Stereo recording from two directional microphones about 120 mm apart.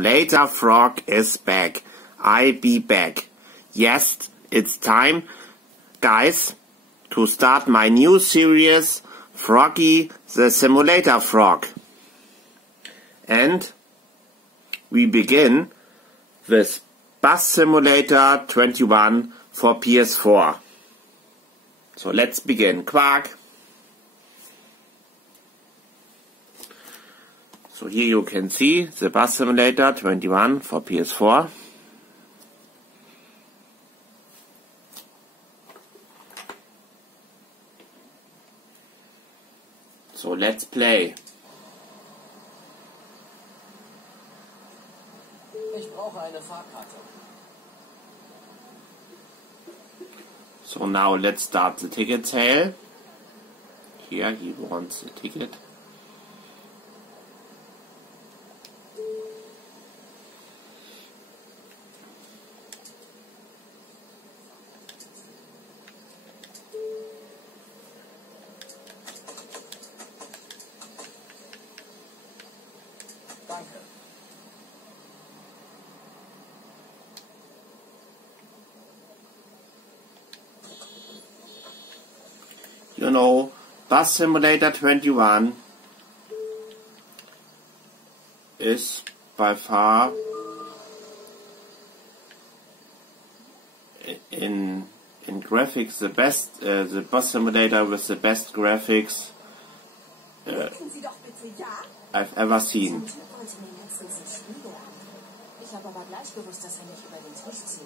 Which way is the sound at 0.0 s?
20° right (ahead or behind).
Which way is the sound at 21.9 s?
25° right (ahead or behind).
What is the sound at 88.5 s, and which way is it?
Speech, 35° right (ahead or behind).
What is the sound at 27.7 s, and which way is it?
Speech, 25° right (ahead or behind).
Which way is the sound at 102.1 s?
40° right (ahead or behind).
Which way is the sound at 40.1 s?
35° right (ahead or behind).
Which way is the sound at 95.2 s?
40° right (ahead or behind).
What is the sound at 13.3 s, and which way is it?
Speech, 25° right (ahead or behind).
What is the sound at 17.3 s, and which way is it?
Speech, 25° right (ahead or behind).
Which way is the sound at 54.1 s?
45° right (ahead or behind).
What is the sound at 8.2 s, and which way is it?
Speech, 40° right (ahead or behind).